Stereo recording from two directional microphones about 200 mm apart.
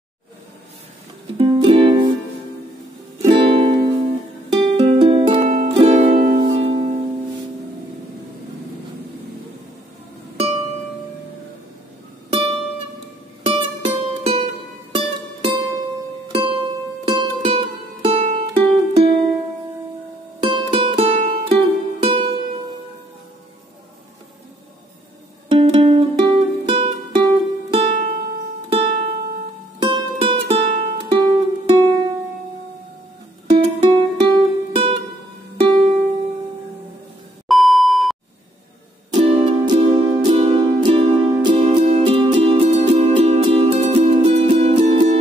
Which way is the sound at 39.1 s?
30° right (ahead or behind).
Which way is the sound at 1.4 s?
25° right (ahead or behind).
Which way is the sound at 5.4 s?
40° right (ahead or behind).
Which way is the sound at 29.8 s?
25° right (ahead or behind).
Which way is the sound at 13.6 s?
30° right (ahead or behind).